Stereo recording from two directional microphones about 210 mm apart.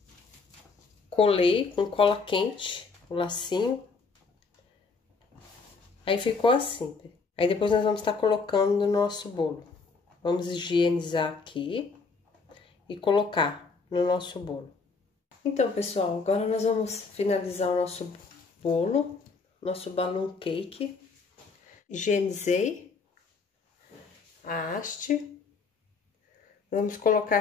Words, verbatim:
colei com cola quente o lacinho. Aí ficou assim. Aí depois nós vamos estar colocando no nosso bolo. Vamos higienizar aqui e colocar no nosso bolo. Então, pessoal, agora nós vamos finalizar o nosso bolo, nosso balloon cake. Higienizei a haste. Vamos colocar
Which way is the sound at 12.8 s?
25° left (ahead or behind).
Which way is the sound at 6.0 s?
25° left (ahead or behind).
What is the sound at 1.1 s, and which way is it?
Speech, 25° left (ahead or behind).